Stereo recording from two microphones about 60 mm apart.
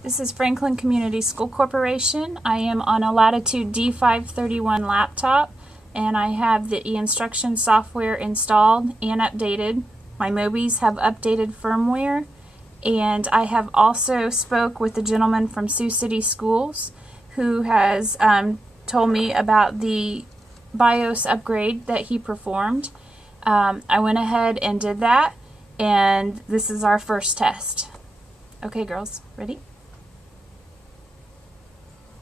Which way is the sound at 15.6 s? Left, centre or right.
Right.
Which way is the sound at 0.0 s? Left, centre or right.
Centre.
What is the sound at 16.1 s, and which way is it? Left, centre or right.
A woman's voice, centre.